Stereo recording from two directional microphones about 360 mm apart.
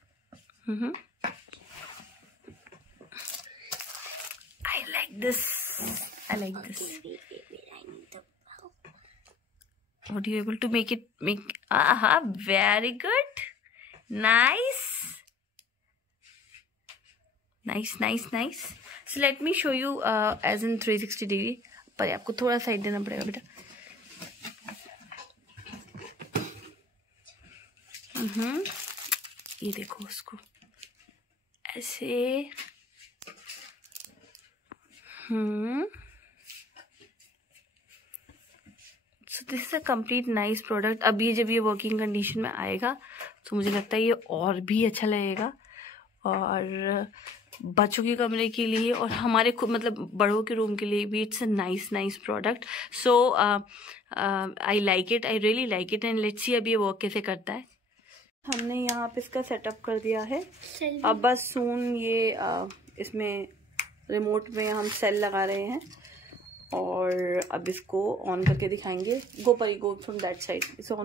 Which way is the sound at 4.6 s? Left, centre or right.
Centre.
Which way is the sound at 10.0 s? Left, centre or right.
Centre.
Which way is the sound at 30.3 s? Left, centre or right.
Centre.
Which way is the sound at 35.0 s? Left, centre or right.
Centre.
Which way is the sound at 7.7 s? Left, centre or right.
Centre.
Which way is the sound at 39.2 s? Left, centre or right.
Centre.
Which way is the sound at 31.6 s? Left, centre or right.
Centre.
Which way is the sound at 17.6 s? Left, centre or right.
Centre.